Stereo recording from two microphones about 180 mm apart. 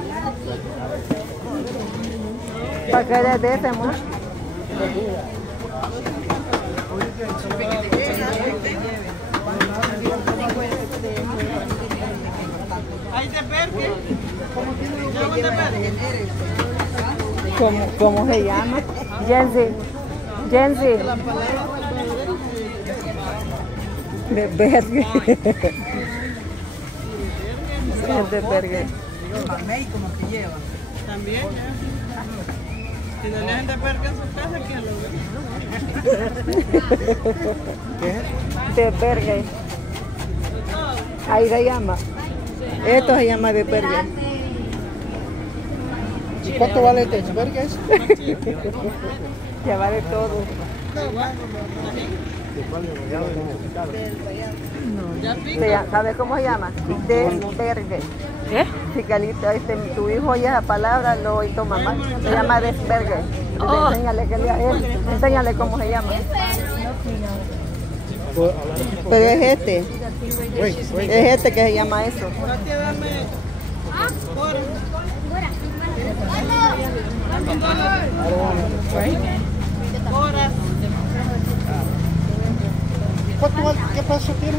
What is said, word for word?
Pakai dah deh semua. ¿Cómo, cómo se llama? Jensi. Jensi. De verga. Es de verga. Mamey como que lleva. También, ya. Si no le hacen de verga en su casa, ¿quién lo ve? ¿Qué? De verga. Ahí se llama. Esto se llama de verga. ¿Cuánto vale este de verga? Ya vale todo. No. ¿Sabes cómo se llama? Desvergue. ¿Qué? Si Calita, este, tu hijo oye esa palabra, lo oí tu mamá. Se llama desvergue. Oh. Enséñale, que le, él, enséñale cómo se llama. Pero es este. Es este que se llama eso. ¿Qué paso tiene?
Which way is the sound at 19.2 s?
20° left (ahead or behind).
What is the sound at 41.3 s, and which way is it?
Speech, 30° left (ahead or behind).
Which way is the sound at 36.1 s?
25° left (ahead or behind).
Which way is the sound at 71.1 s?
35° left (ahead or behind).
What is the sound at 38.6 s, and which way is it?
Speech, 30° left (ahead or behind).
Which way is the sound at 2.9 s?
15° left (ahead or behind).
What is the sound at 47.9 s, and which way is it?
Speech, 35° left (ahead or behind).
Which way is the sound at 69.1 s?
35° left (ahead or behind).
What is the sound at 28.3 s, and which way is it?
Speech, 15° left (ahead or behind).